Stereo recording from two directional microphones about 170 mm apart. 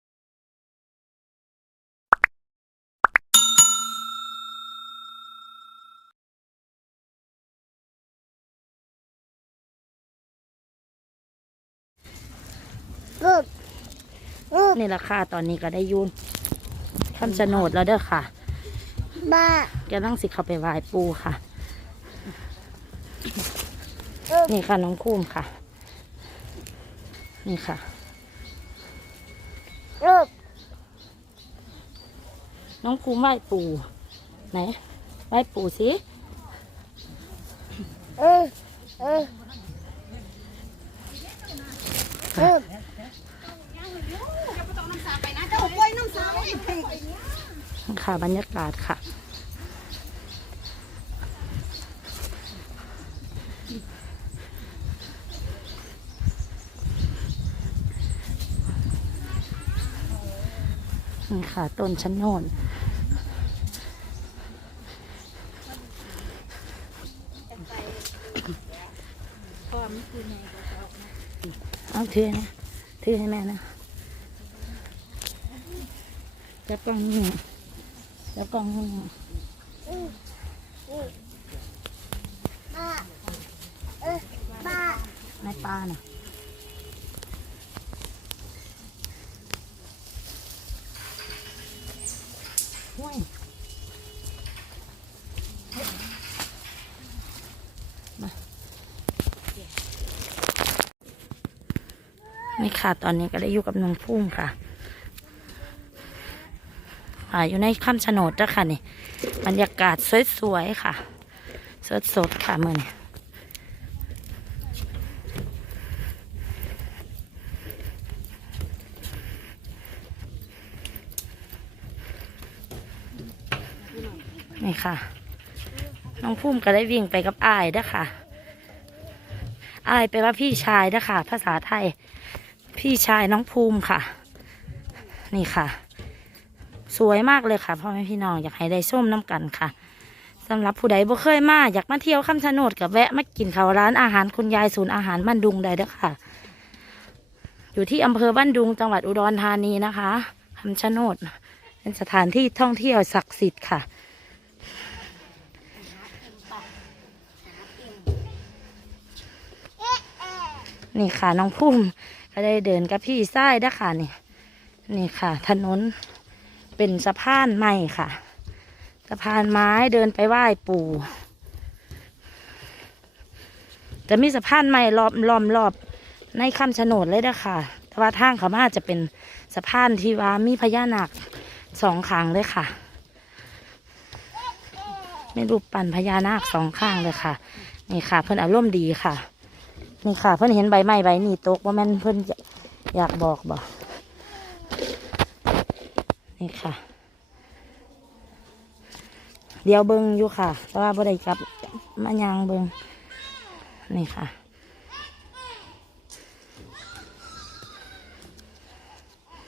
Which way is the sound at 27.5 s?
Centre (ahead or behind).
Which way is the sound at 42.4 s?
45° right (ahead or behind).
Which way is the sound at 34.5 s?
35° left (ahead or behind).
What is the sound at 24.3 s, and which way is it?
Speech, centre (ahead or behind).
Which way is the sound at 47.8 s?
5° right (ahead or behind).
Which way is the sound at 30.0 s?
10° right (ahead or behind).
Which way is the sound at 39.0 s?
5° right (ahead or behind).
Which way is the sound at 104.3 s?
5° left (ahead or behind).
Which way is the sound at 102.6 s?
Centre (ahead or behind).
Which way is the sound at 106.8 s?
Centre (ahead or behind).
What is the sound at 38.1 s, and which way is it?
Speech, 10° left (ahead or behind).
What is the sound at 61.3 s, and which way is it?
Speech, 5° right (ahead or behind).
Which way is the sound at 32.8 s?
35° left (ahead or behind).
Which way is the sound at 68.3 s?
20° left (ahead or behind).